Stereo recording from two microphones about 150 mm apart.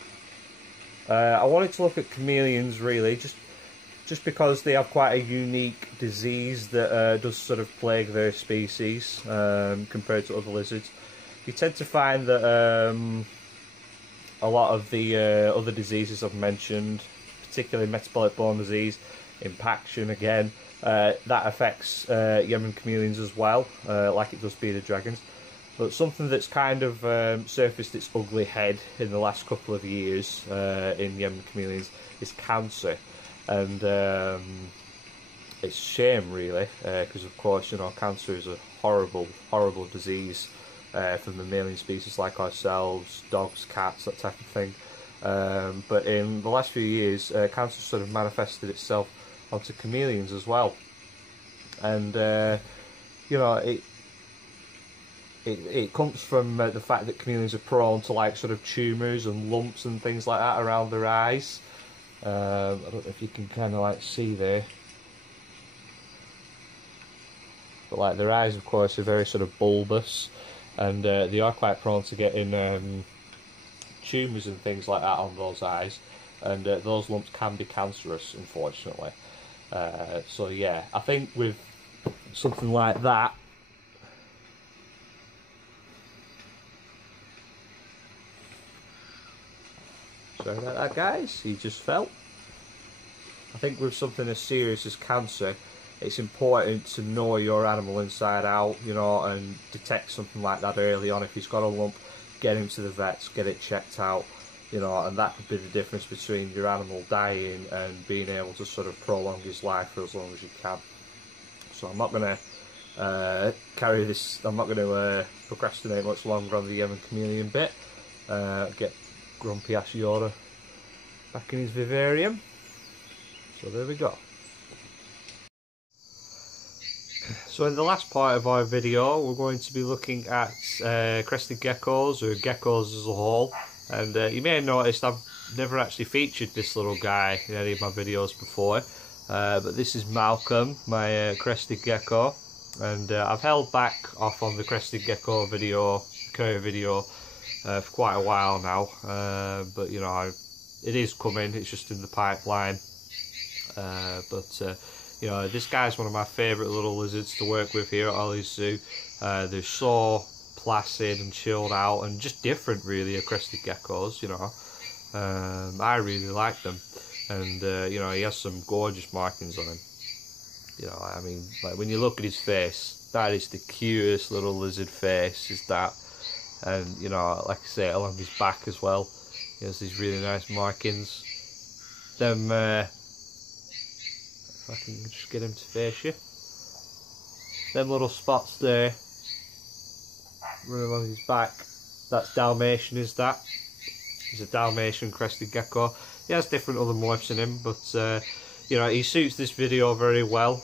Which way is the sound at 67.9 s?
25° right (ahead or behind).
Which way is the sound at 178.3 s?
Centre (ahead or behind).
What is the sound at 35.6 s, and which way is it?
Speech, 20° right (ahead or behind).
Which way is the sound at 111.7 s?
25° right (ahead or behind).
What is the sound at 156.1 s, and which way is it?
Cricket, centre (ahead or behind).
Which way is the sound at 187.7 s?
10° right (ahead or behind).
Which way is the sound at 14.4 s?
15° right (ahead or behind).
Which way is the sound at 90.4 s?
25° right (ahead or behind).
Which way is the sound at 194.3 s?
5° left (ahead or behind).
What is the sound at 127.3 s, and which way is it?
Speech, 5° left (ahead or behind).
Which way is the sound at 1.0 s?
20° right (ahead or behind).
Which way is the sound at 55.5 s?
25° right (ahead or behind).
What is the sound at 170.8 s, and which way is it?
Speech, centre (ahead or behind).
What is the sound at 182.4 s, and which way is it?
Speech, 10° right (ahead or behind).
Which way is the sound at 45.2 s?
25° right (ahead or behind).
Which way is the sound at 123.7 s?
25° right (ahead or behind).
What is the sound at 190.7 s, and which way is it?
Speech, 20° right (ahead or behind).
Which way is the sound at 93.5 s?
25° right (ahead or behind).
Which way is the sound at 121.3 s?
20° right (ahead or behind).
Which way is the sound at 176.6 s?
5° left (ahead or behind).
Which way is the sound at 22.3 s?
20° right (ahead or behind).